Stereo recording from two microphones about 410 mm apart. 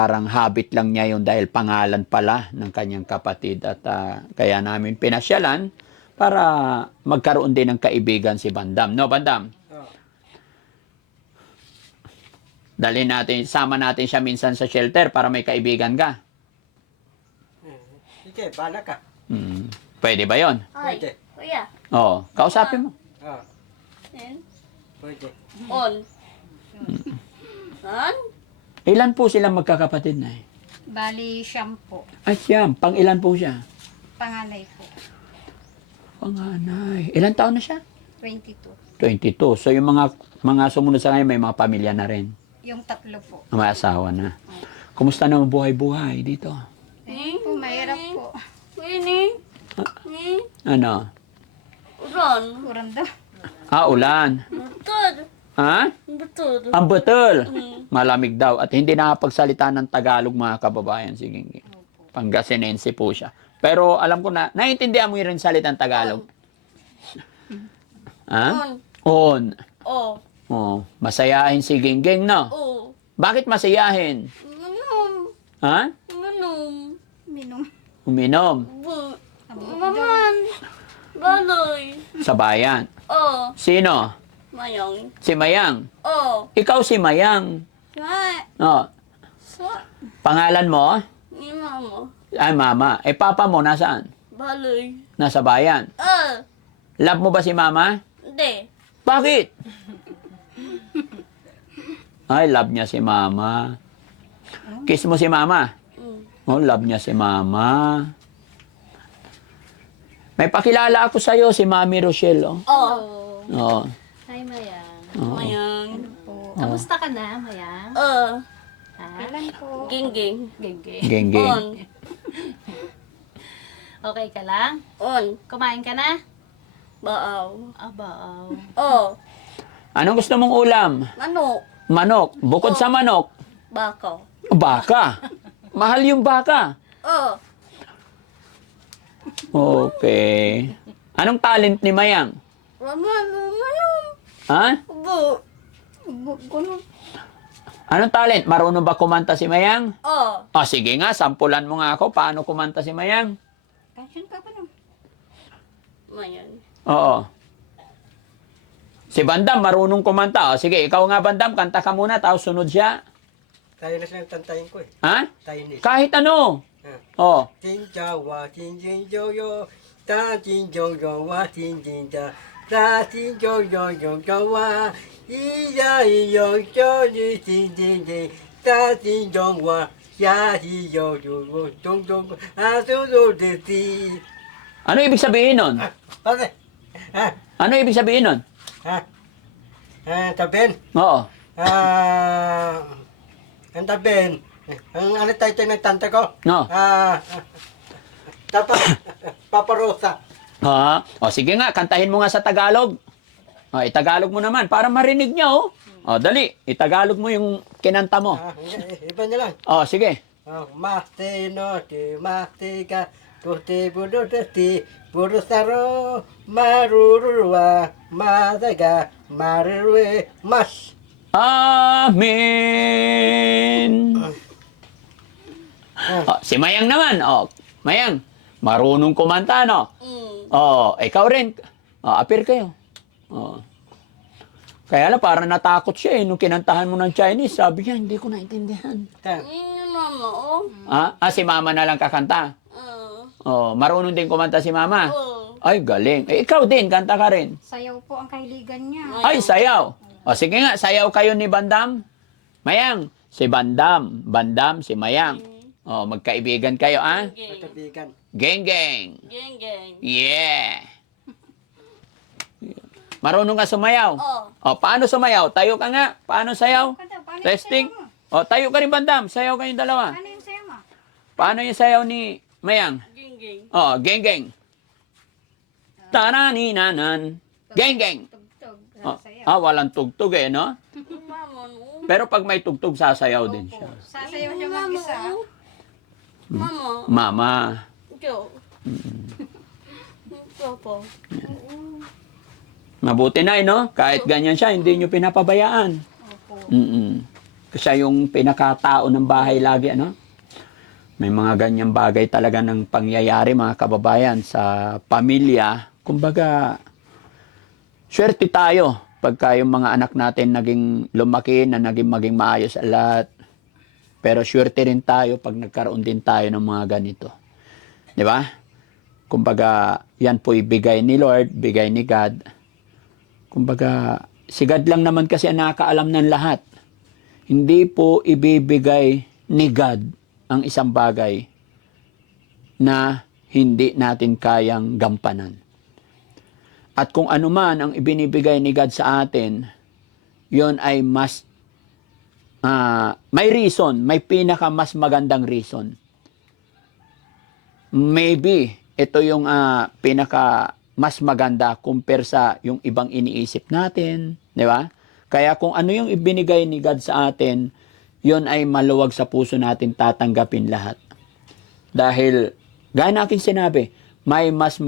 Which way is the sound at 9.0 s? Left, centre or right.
Left.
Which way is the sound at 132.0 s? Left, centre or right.
Left.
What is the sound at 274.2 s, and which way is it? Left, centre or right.
A man's voice, centre.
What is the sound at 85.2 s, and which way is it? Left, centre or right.
Speech, left.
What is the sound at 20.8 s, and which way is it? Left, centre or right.
A woman's voice, right.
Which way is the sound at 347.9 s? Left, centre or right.
Left.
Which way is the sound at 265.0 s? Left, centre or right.
Left.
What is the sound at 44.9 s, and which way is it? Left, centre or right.
Speech, left.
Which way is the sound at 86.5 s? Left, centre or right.
Left.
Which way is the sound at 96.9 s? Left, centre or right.
Left.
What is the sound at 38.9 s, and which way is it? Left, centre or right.
Speech, left.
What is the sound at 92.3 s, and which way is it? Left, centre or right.
Speech, left.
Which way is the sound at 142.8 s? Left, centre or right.
Right.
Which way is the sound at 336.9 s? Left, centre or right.
Left.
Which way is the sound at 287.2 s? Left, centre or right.
Left.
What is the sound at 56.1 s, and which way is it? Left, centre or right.
A woman's voice, right.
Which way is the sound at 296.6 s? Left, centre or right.
Left.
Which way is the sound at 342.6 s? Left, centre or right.
Left.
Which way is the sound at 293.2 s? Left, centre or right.
Left.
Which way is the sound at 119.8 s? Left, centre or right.
Right.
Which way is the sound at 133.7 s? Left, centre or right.
Right.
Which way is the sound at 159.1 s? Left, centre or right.
Left.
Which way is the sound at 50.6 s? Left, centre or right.
Left.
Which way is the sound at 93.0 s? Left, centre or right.
Left.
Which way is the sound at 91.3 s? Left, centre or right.
Right.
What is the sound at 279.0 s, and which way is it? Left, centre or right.
Speech, left.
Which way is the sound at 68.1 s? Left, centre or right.
Left.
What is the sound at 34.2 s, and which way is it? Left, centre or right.
Speech, right.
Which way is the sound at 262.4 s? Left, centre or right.
Right.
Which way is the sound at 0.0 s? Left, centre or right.
Left.